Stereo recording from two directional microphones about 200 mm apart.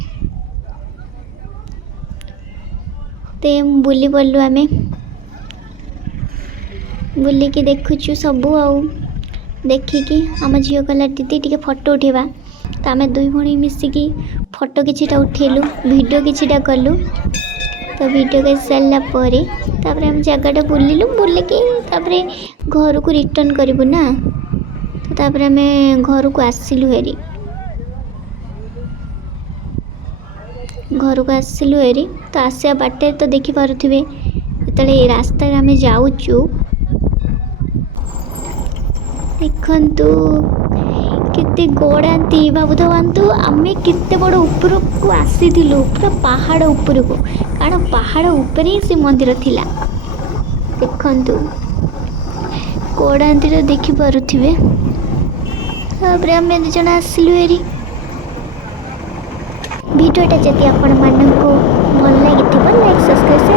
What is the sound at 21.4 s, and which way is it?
A woman's voice, 35° right (ahead or behind).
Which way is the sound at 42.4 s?
30° right (ahead or behind).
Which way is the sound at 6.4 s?
45° right (ahead or behind).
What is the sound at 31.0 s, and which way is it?
A woman's voice, 35° right (ahead or behind).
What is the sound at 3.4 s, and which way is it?
Speech, 30° right (ahead or behind).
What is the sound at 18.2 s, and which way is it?
Speech, 30° right (ahead or behind).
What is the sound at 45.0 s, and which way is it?
A woman's voice, 35° right (ahead or behind).